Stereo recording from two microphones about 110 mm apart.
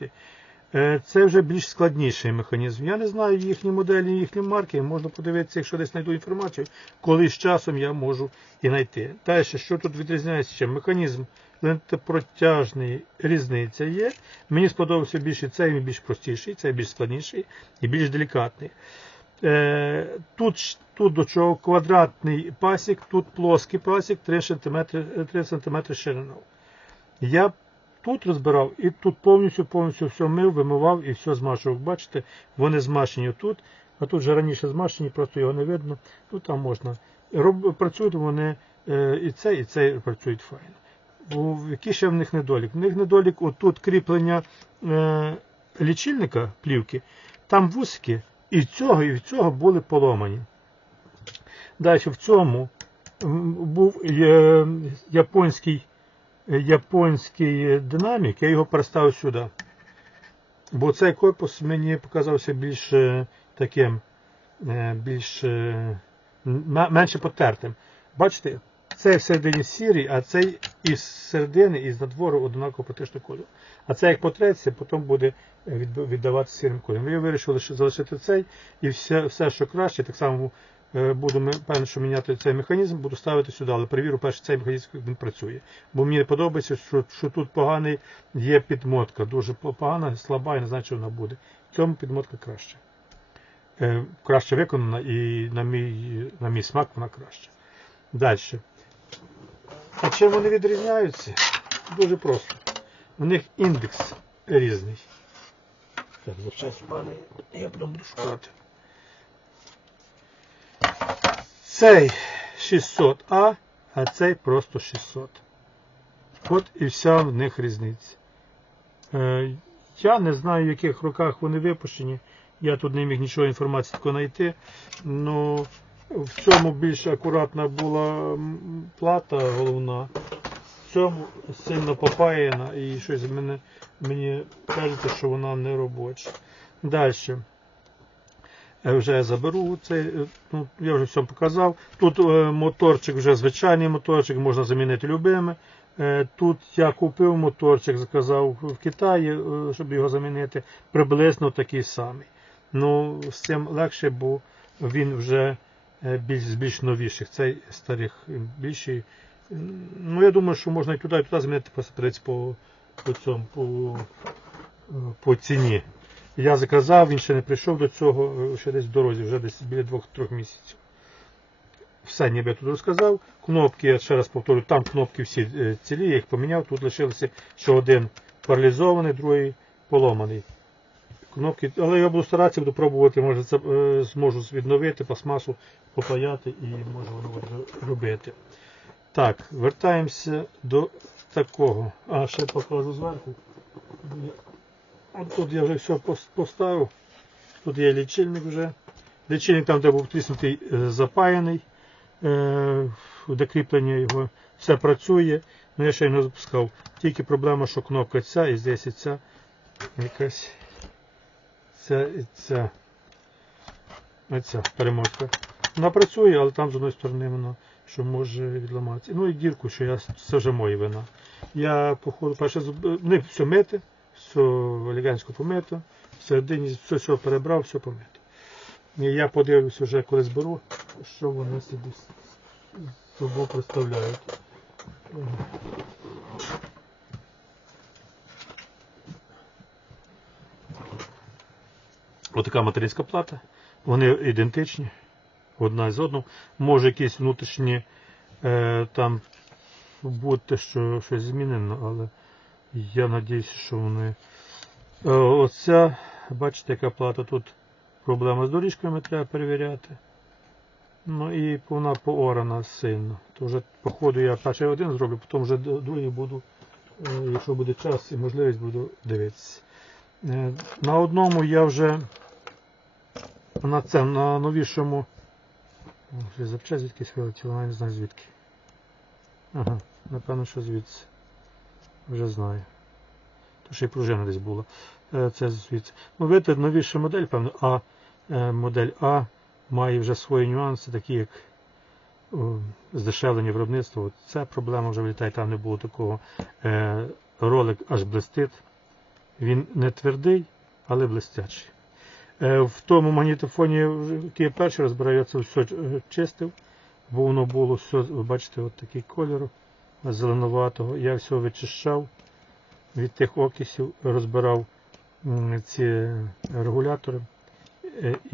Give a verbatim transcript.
Це вже більш складніший механізм. Я не знаю їхні моделі, їхні марки. Можна подивитися, якщо десь знайду інформацію, коли з часом я можу і знайти. Далі, що тут відрізняється ще? Механізм лентопротяжний, різниця є. Мені сподобався більше цей, більш простіший, цей більш складніший і більш делікатний. Тут, тут до чого квадратний пасік, тут плоский пасік, три сантиметри шириною. Я тут розбирав і тут повністю, повністю все мив, вимивав і все змащував. Бачите, вони змащені тут, а тут вже раніше змащені, просто його не видно. Ну там можна. Роб, працюють вони і цей, і цей працюють файно. Який ще в них недолік? В них недолік, отут кріплення е, лічильника, плівки, там вузькі, і в цього, і в цього були поломані. Далі в цьому був е, японський японський динамік, я його переставив сюди. Бо цей корпус мені показався більш таким, більш менше потертим. Бачите, цей всередині сірий, а цей із середини, із надвору однаково потечного кольору. А цей як потреться, потім буде віддавати сірим кольором. Ви вирішили залишити цей, і все, все що краще, так само буду, певно, що міняти цей механізм, буду ставити сюди, але перевірю, перше, цей механізм він працює. Бо мені подобається, що, що тут поганий є підмотка, дуже погана, слаба, і не знаю, що вона буде. В цьому підмотка краще. Е, краще виконана і на мій, на мій смак вона краще. Далі. А чим вони відрізняються? Дуже просто. У них індекс різний. Так, завчасно падає, я потім буду шукати. Цей шістсот А, а цей просто шістсот. От і вся в них різниця. Е, я не знаю, в яких роках вони випущені. Я тут не міг нічого інформації такої знайти. Но в цьому більш акуратна була плата головна. В цьому сильно попаяна і щось мені, мені кажеться, що вона не робоча. Далі. Вже я заберу цей, ну, я вже все показав. Тут е, моторчик вже звичайний моторчик, можна замінити любими. Е, тут я купив моторчик, заказав в Китаї, е, щоб його замінити, приблизно такий самий. Ну, з цим легше, бо він вже е, більш, більш новіших. Цей старих більший. Ну, я думаю, що можна і туди, і туди замінити по, по, цьому, по, по ціні. Я заказав, він ще не прийшов до цього, ще десь в дорозі, вже десь біля двох-трьох місяців. Все, ніби я тут розказав. Кнопки, я ще раз повторю, там кнопки всі цілі, я їх поміняв. Тут лишилося, що один паралізований, другий поломаний. Кнопки, але я буду старатися, буду пробувати, може це е, зможу відновити, пластмасу попаяти і можу воно робити. Так, вертаємося до такого. А, ще покажу зверху. От тут я вже все поставив. Тут є лічильник вже. Лічильник там, де був тиснутий, запаяний, е, де кріплення його. Все працює, але я ще не запускав. Тільки проблема, що кнопка ця і здесь і ця якась. Ця і ця. Оця перемотка. Вона працює, але там з одної сторони вона, що може відламатися. Ну і дірку, що я, це вже моя вина. Я, походу, перше, не все мити, все елегантсько помито, всередині все, все перебрав, все помито. І я подивлюся вже, коли зберу, що вони собі з собою представляють. Отака материнська плата. Вони ідентичні, одна з одного. Може якісь внутрішні е, там бути, що щось змінено, але я сподіваюся, що вони... Е, оця, бачите, яка плата, тут проблема з доріжками, треба перевіряти. Ну і вона поорана сильно. То вже, по ходу, я перший один зроблю, потім вже другий буду, е, якщо буде час і можливість, буду дивитися. Е, на одному я вже на це, на новішому, запчасть звідкись вилетіла, я не знаю звідки. Ага, напевно, що звідси. Вже знаю. То ще й пружина десь була. Це звідси. Ну, видите, новіша модель, певно, А, модель А має вже свої нюанси, такі як о, здешевлення виробництва. Це проблема вже вилітає, там не було такого. Е, ролик аж блистить. Він не твердий, але блистячий. В тому магнітофоні, який я перший розбираю, я це все чистив, бо воно було все, ви бачите, от такий кольор зеленуватого. Я все вичищав від тих окисів, розбирав ці регулятори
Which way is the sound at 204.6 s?
Centre (ahead or behind).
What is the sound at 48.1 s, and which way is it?
Speech, 10° right (ahead or behind).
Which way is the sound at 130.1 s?
25° left (ahead or behind).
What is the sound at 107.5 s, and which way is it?
Speech, 20° left (ahead or behind).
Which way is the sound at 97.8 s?
5° right (ahead or behind).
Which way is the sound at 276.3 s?
10° right (ahead or behind).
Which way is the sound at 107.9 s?
5° left (ahead or behind).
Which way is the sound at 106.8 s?
Centre (ahead or behind).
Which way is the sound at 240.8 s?
Centre (ahead or behind).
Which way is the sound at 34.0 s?
15° right (ahead or behind).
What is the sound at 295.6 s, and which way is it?
Speech, 5° right (ahead or behind).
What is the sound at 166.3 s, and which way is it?
Speech, 15° right (ahead or behind).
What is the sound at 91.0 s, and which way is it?
Speech, 10° right (ahead or behind).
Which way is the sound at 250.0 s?
5° right (ahead or behind).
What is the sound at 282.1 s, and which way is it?
Speech, 15° right (ahead or behind).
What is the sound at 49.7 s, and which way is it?
Speech, 15° right (ahead or behind).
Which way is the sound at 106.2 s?
15° left (ahead or behind).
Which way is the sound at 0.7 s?
10° right (ahead or behind).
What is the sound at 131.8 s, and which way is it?
Speech, 5° left (ahead or behind).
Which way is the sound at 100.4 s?
Centre (ahead or behind).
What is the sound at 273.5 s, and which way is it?
Speech, 10° right (ahead or behind).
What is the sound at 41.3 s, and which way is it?
Speech, 5° right (ahead or behind).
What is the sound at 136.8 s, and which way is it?
Speech, 10° right (ahead or behind).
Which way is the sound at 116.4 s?
5° right (ahead or behind).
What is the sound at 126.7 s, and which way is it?
Speech, 15° right (ahead or behind).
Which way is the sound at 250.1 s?
15° right (ahead or behind).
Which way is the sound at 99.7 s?
20° left (ahead or behind).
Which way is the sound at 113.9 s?
5° right (ahead or behind).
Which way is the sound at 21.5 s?
Centre (ahead or behind).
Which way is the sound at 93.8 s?
5° right (ahead or behind).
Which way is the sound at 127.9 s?
5° right (ahead or behind).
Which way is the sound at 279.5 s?
5° right (ahead or behind).